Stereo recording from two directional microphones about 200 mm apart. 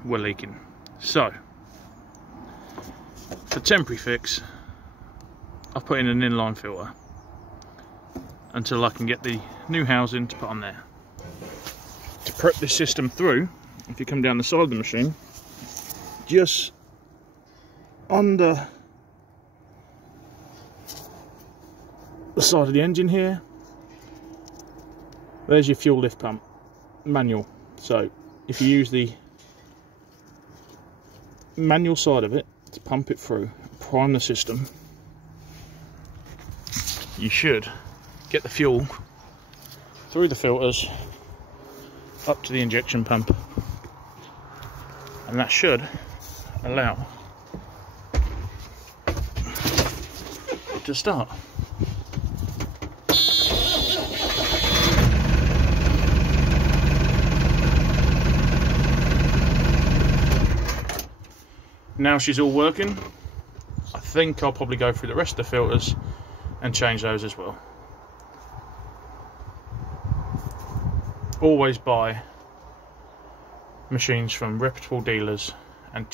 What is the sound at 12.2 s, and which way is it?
Speech, 5° right (ahead or behind).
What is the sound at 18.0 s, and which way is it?
Speech, 55° right (ahead or behind).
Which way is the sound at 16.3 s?
35° right (ahead or behind).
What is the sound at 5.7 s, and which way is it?
Speech, 5° left (ahead or behind).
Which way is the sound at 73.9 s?
10° right (ahead or behind).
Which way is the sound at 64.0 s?
5° right (ahead or behind).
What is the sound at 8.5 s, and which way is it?
Speech, 5° left (ahead or behind).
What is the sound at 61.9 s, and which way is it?
Speech, 5° right (ahead or behind).